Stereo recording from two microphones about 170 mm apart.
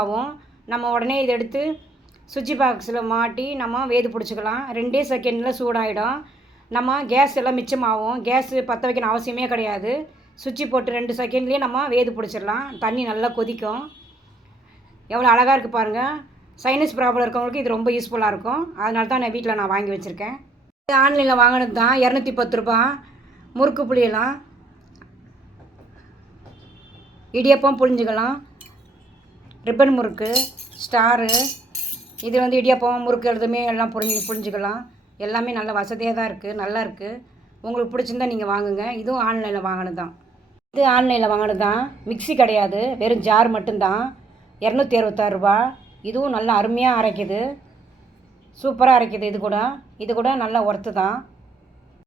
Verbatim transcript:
ஆகும். நம்ம உடனே இதை எடுத்து சுவிட்ச் பாக்ஸில் மாட்டி நம்ம வேது பிடிச்சிக்கலாம். ரெண்டே செகண்டில் சூடாகிடும். நம்ம கேஸ் எல்லாம் மிச்சமாகும். கேஸ் பற்ற வைக்கணும் அவசியமே கிடையாது. சுவிட்சு போட்டு ரெண்டு செகண்ட்லேயே நம்ம வேது பிடிச்சிடலாம். தண்ணி நல்லா கொதிக்கும். எவ்வளோ அழகாக இருக்குது பாருங்கள். சைனஸ் ப்ராப்ளம் இருக்கவங்களுக்கு இது ரொம்ப யூஸ்ஃபுல்லாக இருக்கும். அதனால தான் நான் வீட்டில் நான் வாங்கி வச்சுருக்கேன். இது ஆன்லைனில் வாங்கினது தான். இரநூத்தி பத்து ரூபா. முறுக்கு புளியலாம், இடியப்பம் புளிஞ்சிக்கலாம், ரிப்பன் முறுக்கு, ஸ்டாரு, இது வந்து இடியப்பம் முறுக்கு எழுதுமே எல்லாம் புரிஞ்சு புரிஞ்சுக்கலாம். எல்லாமே நல்ல வசதியாக தான் இருக்குது. நல்லா இருக்குது. உங்களுக்கு பிடிச்சிருந்தா நீங்கள் வாங்குங்க. இதுவும் ஆன்லைனில் வாங்கினது தான். இது ஆன்லைனில் வாங்கினது தான். மிக்சி கிடையாது, வெறும் ஜார் மட்டும்தான். இரநூத்தி அறுபத்தாறு ரூபா. இதுவும் நல்லா அருமையாக அரைக்குது. சூப்பராக அரைக்குது. இது கூட இது கூட நல்லா ஒர்த்து தான்.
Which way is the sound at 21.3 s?
Centre (ahead or behind).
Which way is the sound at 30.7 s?
30° left (ahead or behind).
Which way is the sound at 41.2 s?
10° left (ahead or behind).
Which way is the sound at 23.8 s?
55° right (ahead or behind).